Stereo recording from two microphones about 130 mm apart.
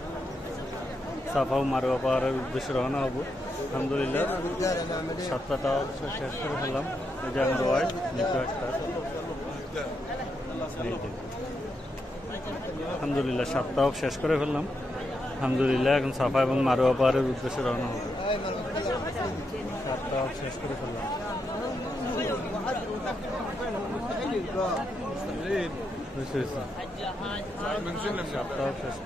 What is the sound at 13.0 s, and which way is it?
Speech, centre (ahead or behind).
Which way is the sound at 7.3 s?
15° left (ahead or behind).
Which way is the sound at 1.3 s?
Centre (ahead or behind).